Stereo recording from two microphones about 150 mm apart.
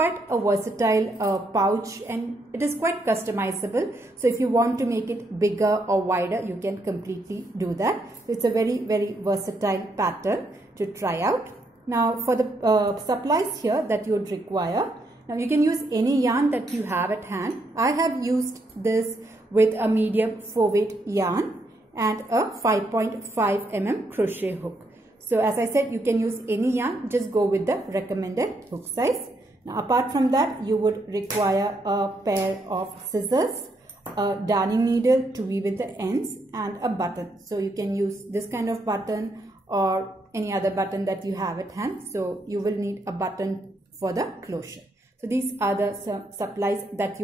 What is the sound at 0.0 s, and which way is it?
A woman's voice, 15° right (ahead or behind).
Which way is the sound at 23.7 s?
15° right (ahead or behind).